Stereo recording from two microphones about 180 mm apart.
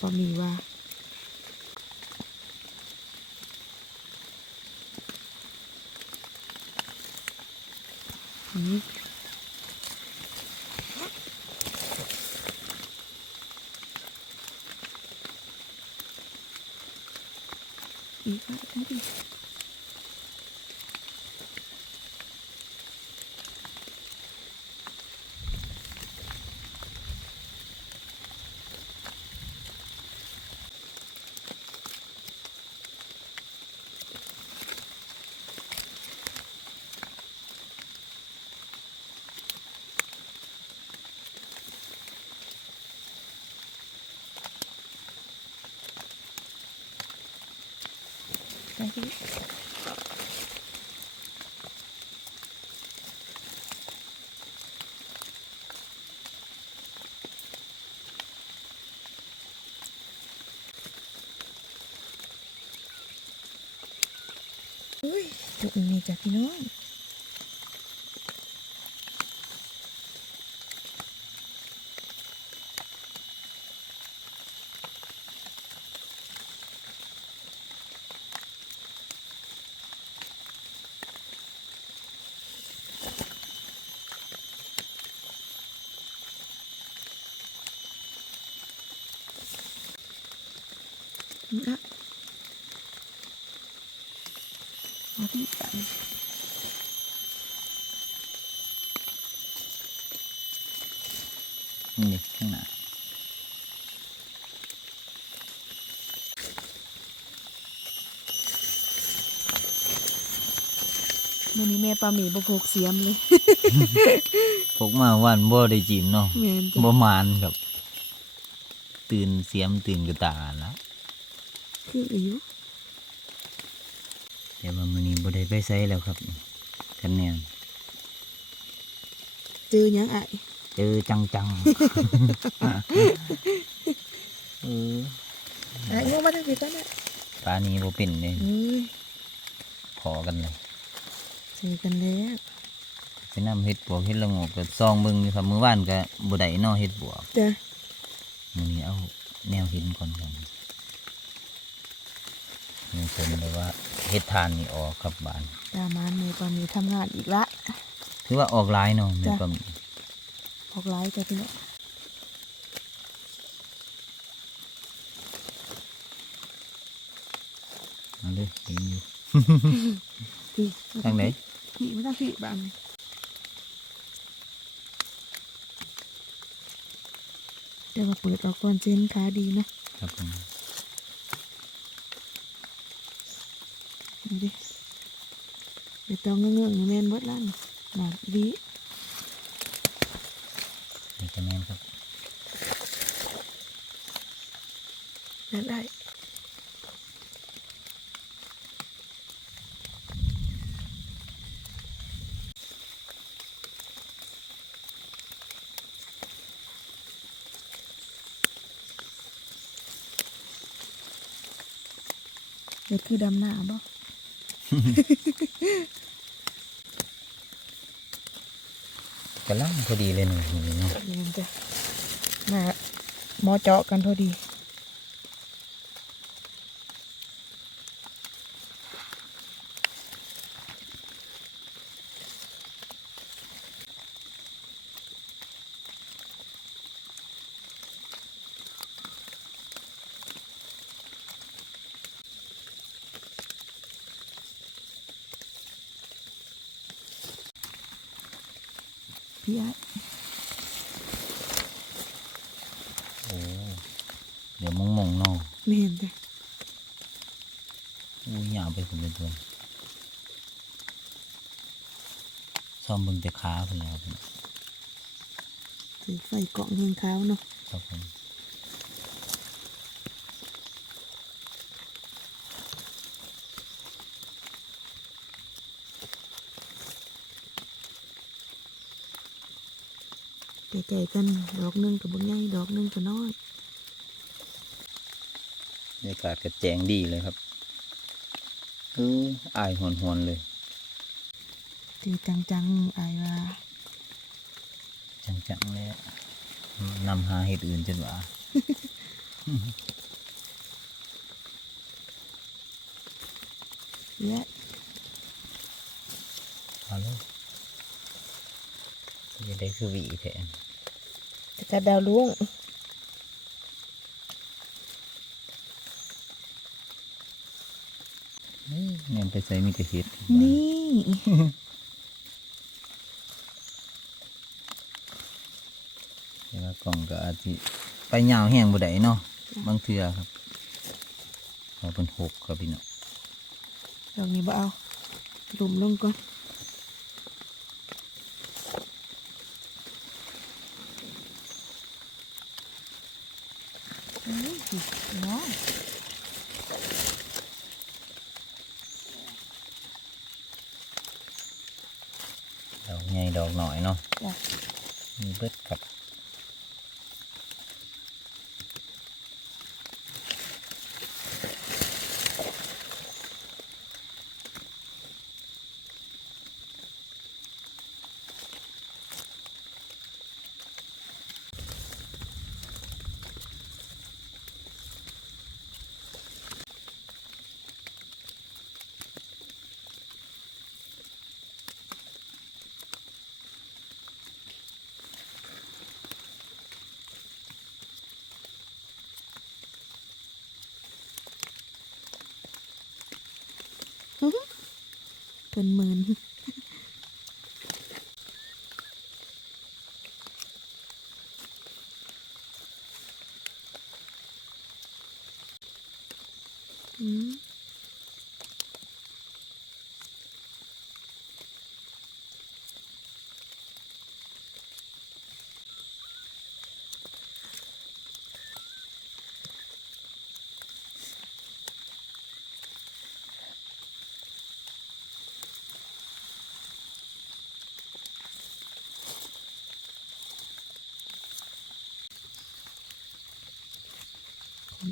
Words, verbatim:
ก็มีว่าอืมอีกอ่ะได้ดิThank you. อุ้ยตัวอื่นนี่จ้ะพี่น้องEnggak. Mati tak? Ini, enak. Ini mẹปลาหมีบ่พกเสียมเลย พกมาวันบ่ได้จิ้มเนาะบ่มานครับตื่นเสียมตื่นกระตาแล้วคืออายุแต่ว่ามันนี่บ่ได้ไปใส่แล้วครับกันแนนเจอยังไงเจอจังจังเออไอ้งูมาทางผิดกันนะปลานี้บ่เป็นเลยพอกันเลยเจอกันแล้วไปนำเห็ดปวกเห็ดละงกกับซองมึงนี่ครับมื้อวานก็บ่ได้เนาะเห็ดปวกจ้ะมื้อนี้เอาแนวเห็นก่อนกันนี่ผมเลยว่าเห็ดทานนี่ออกครับบ้านดามันมีปลาหมีทำงานอีกละถือว่าออกหลายเนาะมีปลาหมีออกหลายจ้ะพี่น้องเอาเลยเห็นอยู่พี่ทางไหนพี่ไม่ต้องพี่บ้านเดี๋ยวมาเปิดออกก่อนเจนขาดีนะครับผมดูดิไปต้องเงื้อๆแมนเบิดล้านหนาดีนี่จะแมนครับนั่นได้เด็กคือดำหน้าบ่ กระล่างพอดีเลยหนึ่งนี่เนาะจะมาหมอเจาะกันพอดีพี่ไอ้โอ้เดี๋ยวมองมองนอกไม่เห็นเลยอู้ยาวไปคนเดียวตัวซ้อมบึงแต่ขาคนแล้วถือไฟเกาะเงินขาวเนาะครับผมใจกันดอกนึงกับบางใหญ่ดอกนึงกับน้อยบรรยากาศกระแจงดีเลยครับเอออายหอนๆเลยตีจังๆอายว่าจังๆเลยนำหาเห็ดอื่นจนว่าเยอะเอาเลยจะได้คือวีแทนจะดาวล้วงเงินไปใส่มีแต่เห็ดนี่แต่ว่ากล่องก็อาจจะไปยาวแห้งบ่ได้เนาะบางเทื่อครับเราเป็นหกครับพี่น้องดอกนี้บ่เอาหลุมลงก่อนเนาะดอกใหญ่ดอกหน่อยเนาะมีเบิดครับเป็นหมื่นอืม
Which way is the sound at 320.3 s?
35° left (ahead or behind).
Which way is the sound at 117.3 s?
10° right (ahead or behind).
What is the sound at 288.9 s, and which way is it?
Speech, centre (ahead or behind).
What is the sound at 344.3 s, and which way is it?
Speech, 70° left (ahead or behind).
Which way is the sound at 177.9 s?
45° left (ahead or behind).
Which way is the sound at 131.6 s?
40° left (ahead or behind).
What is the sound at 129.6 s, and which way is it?
Speech, 50° left (ahead or behind).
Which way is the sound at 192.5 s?
70° left (ahead or behind).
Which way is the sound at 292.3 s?
45° left (ahead or behind).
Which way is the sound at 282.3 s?
20° right (ahead or behind).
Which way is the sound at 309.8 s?
5° left (ahead or behind).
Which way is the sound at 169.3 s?
10° left (ahead or behind).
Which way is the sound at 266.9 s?
40° right (ahead or behind).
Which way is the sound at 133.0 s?
35° left (ahead or behind).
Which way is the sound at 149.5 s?
10° left (ahead or behind).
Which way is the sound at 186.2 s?
35° left (ahead or behind).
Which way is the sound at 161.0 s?
45° left (ahead or behind).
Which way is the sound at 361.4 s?
70° left (ahead or behind).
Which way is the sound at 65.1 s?
50° left (ahead or behind).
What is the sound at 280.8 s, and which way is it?
Speech, 35° right (ahead or behind).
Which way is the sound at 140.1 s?
10° left (ahead or behind).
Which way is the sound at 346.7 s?
50° left (ahead or behind).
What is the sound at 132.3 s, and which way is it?
Speech, 30° left (ahead or behind).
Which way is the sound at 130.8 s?
10° left (ahead or behind).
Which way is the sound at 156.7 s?
25° left (ahead or behind).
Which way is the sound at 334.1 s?
35° left (ahead or behind).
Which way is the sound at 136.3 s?
40° left (ahead or behind).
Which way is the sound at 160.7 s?
25° left (ahead or behind).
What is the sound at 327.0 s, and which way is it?
Speech, 15° left (ahead or behind).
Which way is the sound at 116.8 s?
10° right (ahead or behind).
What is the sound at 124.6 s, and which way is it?
Speech, centre (ahead or behind).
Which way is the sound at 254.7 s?
Centre (ahead or behind).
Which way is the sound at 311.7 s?
40° left (ahead or behind).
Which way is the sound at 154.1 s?
5° left (ahead or behind).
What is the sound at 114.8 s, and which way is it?
Speech, 5° right (ahead or behind).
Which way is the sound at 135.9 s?
55° left (ahead or behind).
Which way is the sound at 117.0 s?
Centre (ahead or behind).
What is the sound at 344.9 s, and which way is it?
Speech, 55° left (ahead or behind).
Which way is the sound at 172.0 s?
5° left (ahead or behind).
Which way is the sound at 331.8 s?
5° left (ahead or behind).